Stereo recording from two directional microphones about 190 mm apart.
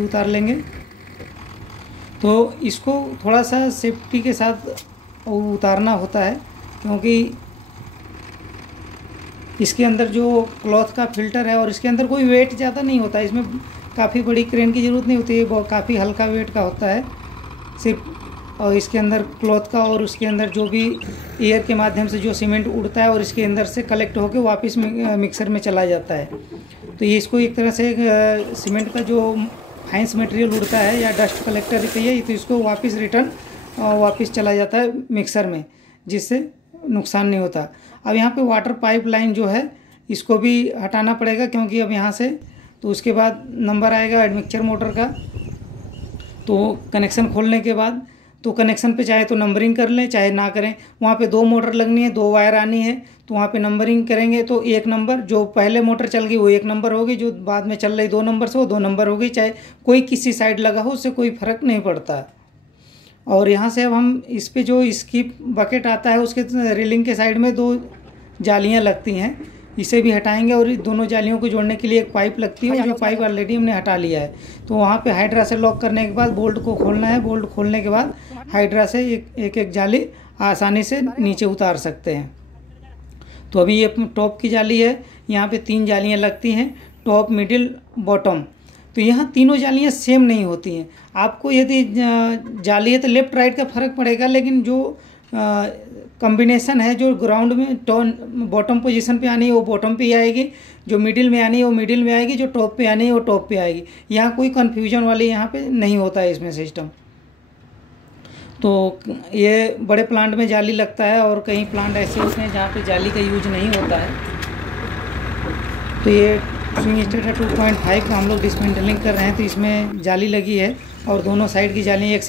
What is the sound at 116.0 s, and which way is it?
Speech, 30° left (ahead or behind).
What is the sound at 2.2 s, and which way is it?
Speech, 30° left (ahead or behind).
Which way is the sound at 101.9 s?
30° left (ahead or behind).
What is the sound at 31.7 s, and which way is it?
Speech, 35° left (ahead or behind).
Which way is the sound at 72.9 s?
30° left (ahead or behind).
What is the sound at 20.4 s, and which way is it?
Speech, 35° left (ahead or behind).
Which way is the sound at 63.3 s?
30° left (ahead or behind).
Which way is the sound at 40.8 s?
30° left (ahead or behind).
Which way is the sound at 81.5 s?
30° left (ahead or behind).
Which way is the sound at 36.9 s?
30° left (ahead or behind).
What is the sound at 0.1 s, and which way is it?
Speech, 30° left (ahead or behind).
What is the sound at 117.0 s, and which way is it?
Speech, 30° left (ahead or behind).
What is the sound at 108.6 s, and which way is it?
Speech, 30° left (ahead or behind).